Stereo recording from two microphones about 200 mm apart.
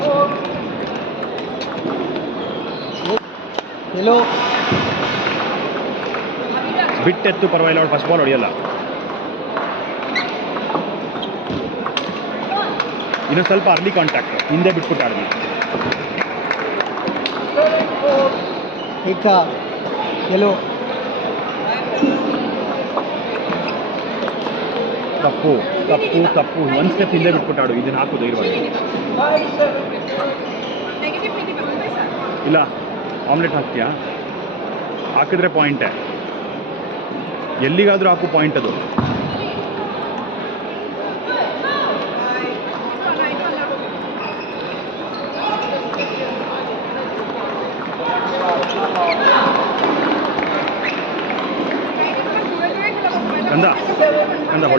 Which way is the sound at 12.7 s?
55° right (ahead or behind).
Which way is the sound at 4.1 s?
30° left (ahead or behind).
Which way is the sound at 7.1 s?
50° right (ahead or behind).